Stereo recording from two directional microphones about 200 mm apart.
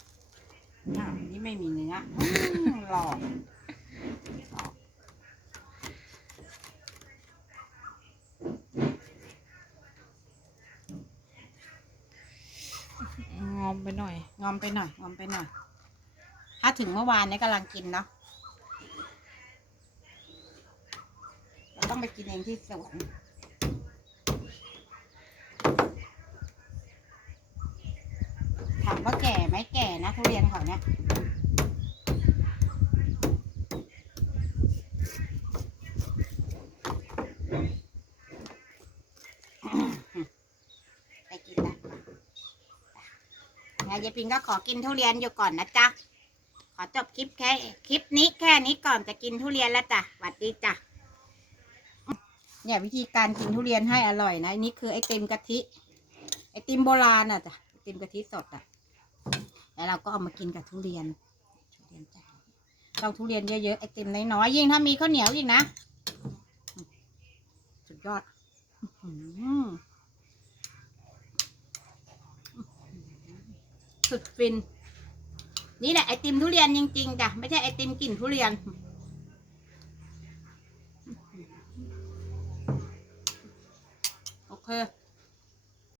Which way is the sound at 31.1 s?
Centre (ahead or behind).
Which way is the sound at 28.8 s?
Centre (ahead or behind).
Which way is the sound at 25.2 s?
5° left (ahead or behind).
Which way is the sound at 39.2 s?
Centre (ahead or behind).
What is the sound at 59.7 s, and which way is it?
Speech, 20° left (ahead or behind).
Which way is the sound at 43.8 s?
15° left (ahead or behind).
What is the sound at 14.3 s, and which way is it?
Speech, 25° left (ahead or behind).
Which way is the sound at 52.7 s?
20° left (ahead or behind).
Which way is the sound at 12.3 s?
Centre (ahead or behind).